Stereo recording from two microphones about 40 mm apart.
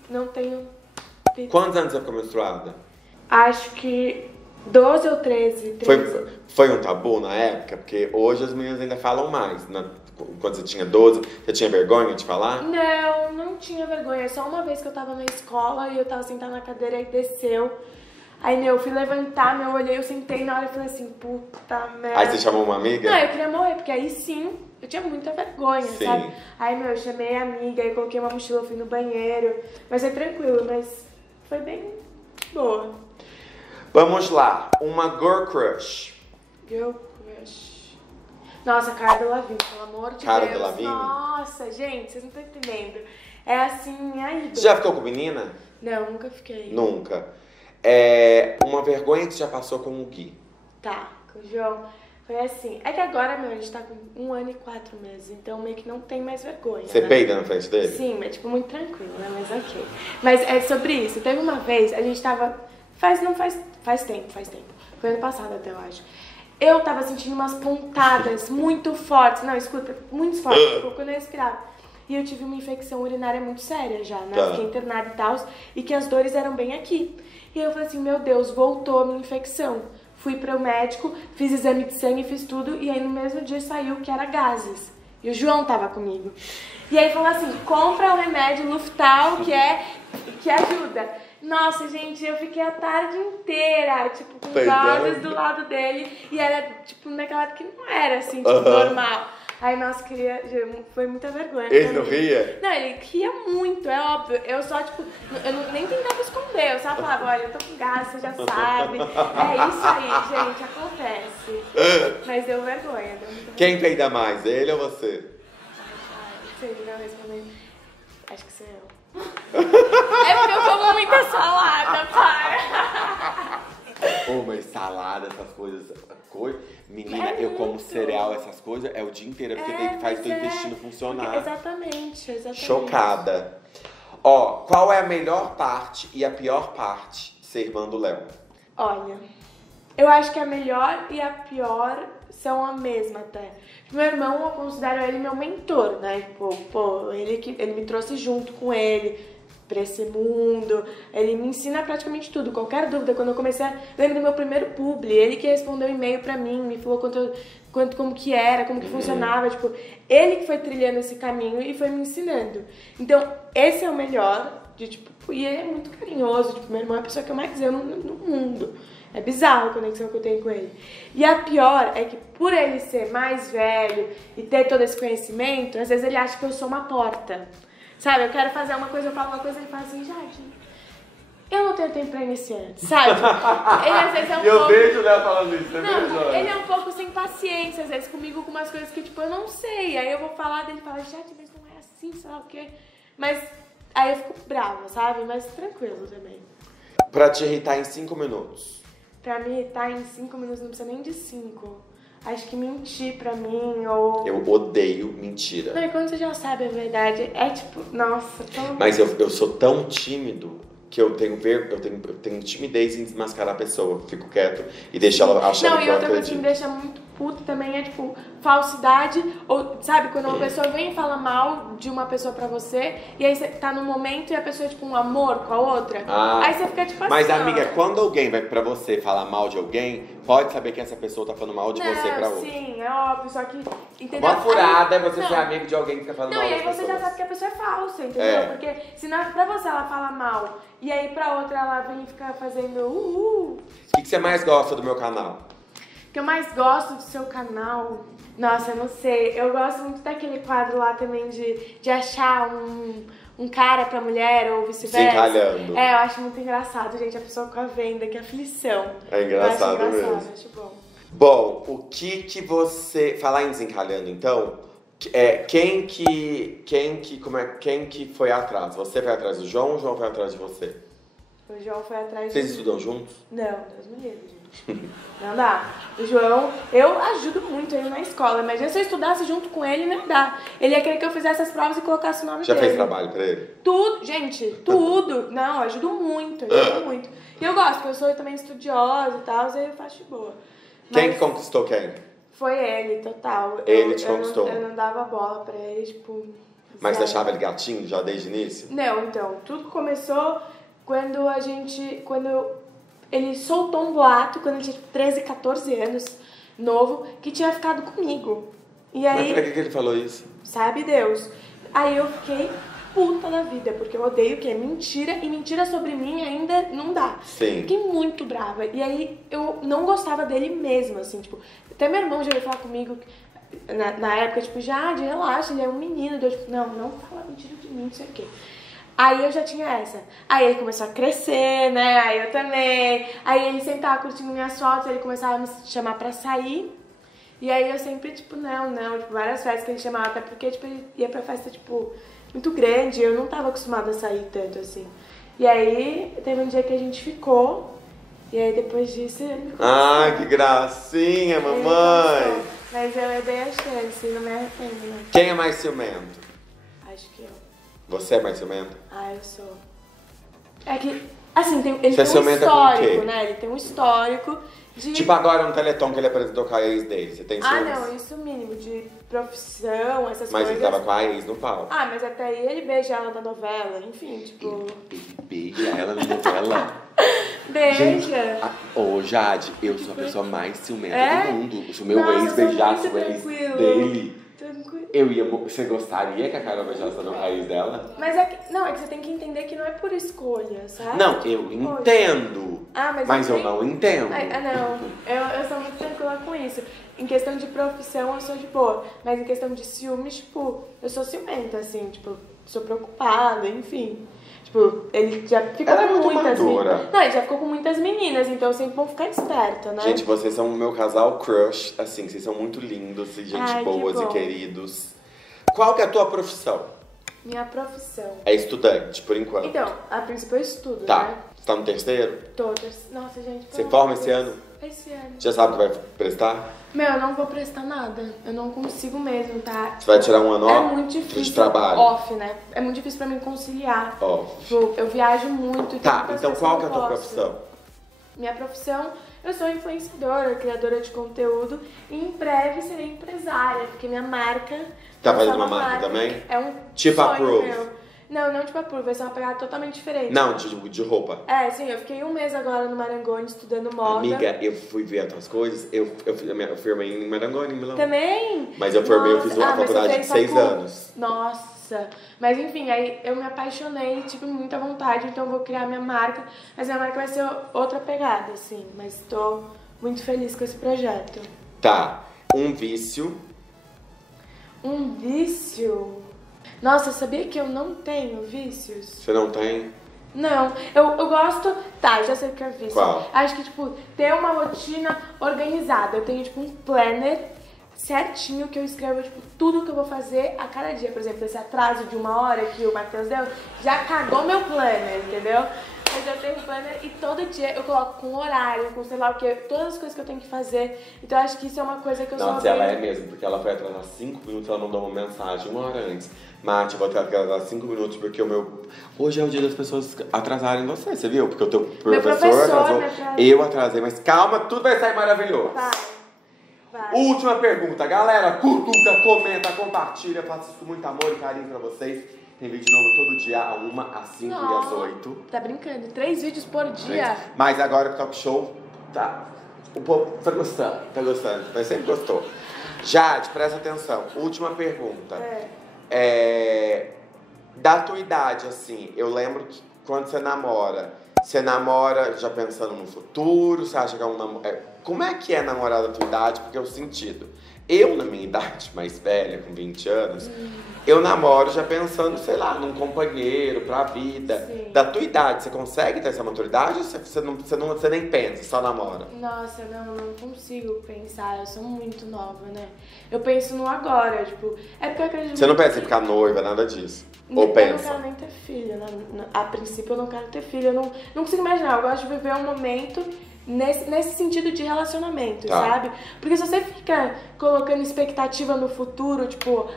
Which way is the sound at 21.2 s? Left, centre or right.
Left.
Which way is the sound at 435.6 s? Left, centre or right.
Centre.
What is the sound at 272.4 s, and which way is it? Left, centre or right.
Speech, centre.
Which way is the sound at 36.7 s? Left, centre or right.
Centre.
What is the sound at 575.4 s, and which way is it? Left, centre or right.
A woman's voice, centre.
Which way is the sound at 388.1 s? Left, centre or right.
Centre.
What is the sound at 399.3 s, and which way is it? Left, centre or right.
A woman's voice, left.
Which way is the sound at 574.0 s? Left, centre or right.
Left.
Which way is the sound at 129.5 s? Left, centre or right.
Centre.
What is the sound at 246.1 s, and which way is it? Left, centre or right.
A woman's voice, centre.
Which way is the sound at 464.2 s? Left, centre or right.
Centre.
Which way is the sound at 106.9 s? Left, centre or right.
Centre.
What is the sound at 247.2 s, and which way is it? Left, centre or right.
A woman's voice, centre.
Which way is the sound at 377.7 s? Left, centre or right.
Centre.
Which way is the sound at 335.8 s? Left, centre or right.
Centre.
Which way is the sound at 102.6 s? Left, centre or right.
Centre.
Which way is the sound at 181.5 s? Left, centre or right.
Centre.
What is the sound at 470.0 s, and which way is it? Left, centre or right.
A woman's voice, centre.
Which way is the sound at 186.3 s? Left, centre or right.
Centre.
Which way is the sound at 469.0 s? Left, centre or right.
Left.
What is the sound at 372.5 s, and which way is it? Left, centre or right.
A woman's voice, centre.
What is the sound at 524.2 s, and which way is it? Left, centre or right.
A man's voice, centre.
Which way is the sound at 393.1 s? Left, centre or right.
Centre.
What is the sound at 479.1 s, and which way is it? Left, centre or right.
A woman's voice, centre.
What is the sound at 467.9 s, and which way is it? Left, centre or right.
A woman's voice, centre.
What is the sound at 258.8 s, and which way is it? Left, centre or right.
Speech, centre.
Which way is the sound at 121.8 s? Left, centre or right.
Right.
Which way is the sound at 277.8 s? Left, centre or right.
Centre.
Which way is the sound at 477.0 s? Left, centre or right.
Centre.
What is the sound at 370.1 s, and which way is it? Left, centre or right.
Speech, left.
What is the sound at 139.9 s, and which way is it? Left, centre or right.
A woman's voice, centre.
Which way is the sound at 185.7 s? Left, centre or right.
Centre.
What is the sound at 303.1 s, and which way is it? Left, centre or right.
A woman's voice, centre.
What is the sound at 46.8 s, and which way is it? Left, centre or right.
Speech, centre.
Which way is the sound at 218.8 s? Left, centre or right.
Centre.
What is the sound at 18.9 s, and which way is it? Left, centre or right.
A woman's voice, centre.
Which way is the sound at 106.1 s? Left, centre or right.
Centre.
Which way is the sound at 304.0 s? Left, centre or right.
Left.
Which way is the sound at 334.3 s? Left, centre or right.
Centre.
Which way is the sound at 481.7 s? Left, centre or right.
Left.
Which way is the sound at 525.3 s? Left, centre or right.
Centre.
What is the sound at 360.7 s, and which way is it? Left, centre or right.
A woman's voice, centre.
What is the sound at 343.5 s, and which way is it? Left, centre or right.
A woman's voice, left.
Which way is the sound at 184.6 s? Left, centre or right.
Right.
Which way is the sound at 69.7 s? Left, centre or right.
Centre.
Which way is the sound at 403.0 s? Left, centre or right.
Left.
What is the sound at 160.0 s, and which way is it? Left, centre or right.
A woman's voice, centre.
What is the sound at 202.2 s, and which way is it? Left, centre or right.
A woman's voice, centre.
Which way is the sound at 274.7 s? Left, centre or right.
Centre.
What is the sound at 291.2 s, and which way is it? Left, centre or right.
A woman's voice, centre.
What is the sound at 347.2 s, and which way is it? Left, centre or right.
A woman's voice, left.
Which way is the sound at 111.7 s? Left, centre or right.
Centre.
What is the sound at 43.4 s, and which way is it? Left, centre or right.
A woman's voice, left.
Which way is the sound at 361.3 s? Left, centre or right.
Centre.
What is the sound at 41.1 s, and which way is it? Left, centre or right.
A woman's voice, right.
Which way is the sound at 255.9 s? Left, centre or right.
Centre.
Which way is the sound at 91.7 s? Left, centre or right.
Centre.